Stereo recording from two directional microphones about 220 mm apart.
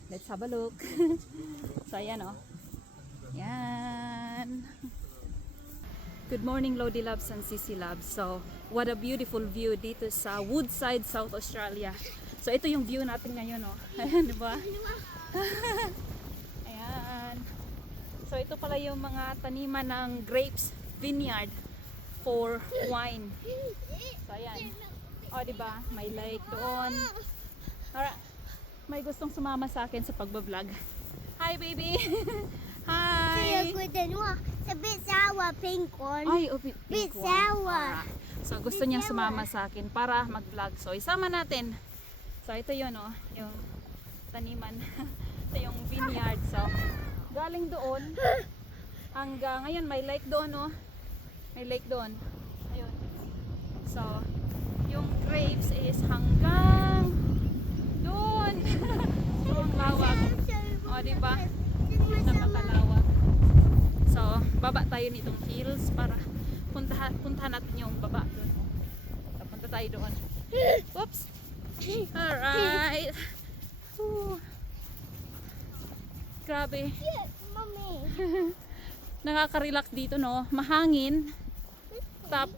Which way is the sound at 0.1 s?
10° right (ahead or behind).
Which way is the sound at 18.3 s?
5° right (ahead or behind).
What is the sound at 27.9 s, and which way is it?
Speech, 10° right (ahead or behind).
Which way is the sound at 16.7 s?
10° right (ahead or behind).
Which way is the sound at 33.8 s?
5° left (ahead or behind).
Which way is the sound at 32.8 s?
10° right (ahead or behind).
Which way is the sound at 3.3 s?
5° right (ahead or behind).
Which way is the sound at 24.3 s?
5° right (ahead or behind).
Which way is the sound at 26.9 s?
25° right (ahead or behind).